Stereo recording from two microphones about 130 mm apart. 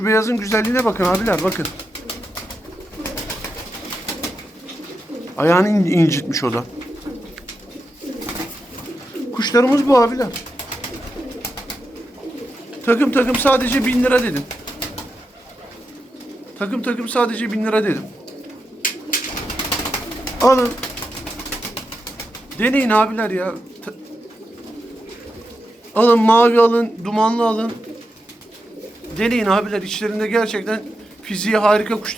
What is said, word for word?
Beyazın güzelliğine bakın abiler, bakın. Ayağını incitmiş o da. Kuşlarımız bu abiler. Takım takım sadece bin lira dedim. Takım takım sadece bin lira dedim. Alın. Deneyin abiler ya. Alın, mavi alın, dumanlı alın. Deneyin abiler. İçlerinde gerçekten fiziği harika kuşlar.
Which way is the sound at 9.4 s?
30° left (ahead or behind).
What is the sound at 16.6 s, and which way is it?
Speech, 10° left (ahead or behind).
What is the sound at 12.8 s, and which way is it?
Speech, 15° left (ahead or behind).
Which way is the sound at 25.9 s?
15° left (ahead or behind).